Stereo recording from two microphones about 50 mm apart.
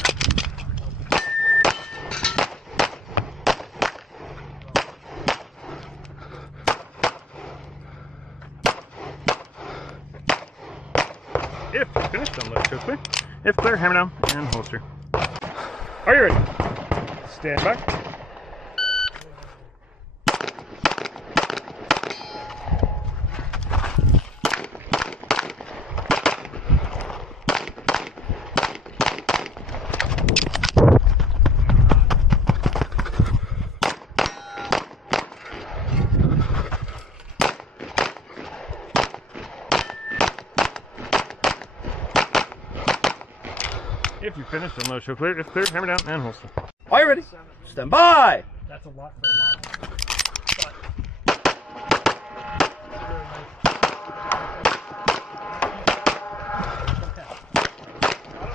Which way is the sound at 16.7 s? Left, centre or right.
Right.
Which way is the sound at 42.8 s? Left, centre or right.
Centre.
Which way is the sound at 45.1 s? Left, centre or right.
Left.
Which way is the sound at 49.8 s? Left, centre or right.
Centre.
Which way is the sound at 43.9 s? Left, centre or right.
Centre.